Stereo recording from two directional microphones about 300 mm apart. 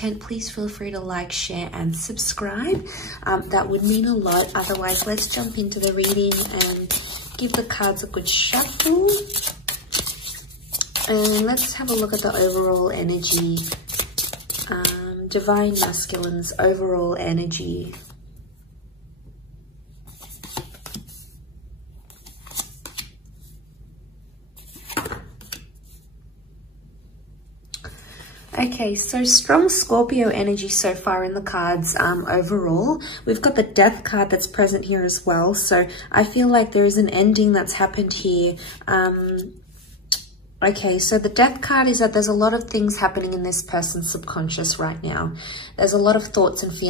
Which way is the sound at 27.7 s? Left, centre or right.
Centre.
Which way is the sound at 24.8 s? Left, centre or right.
Centre.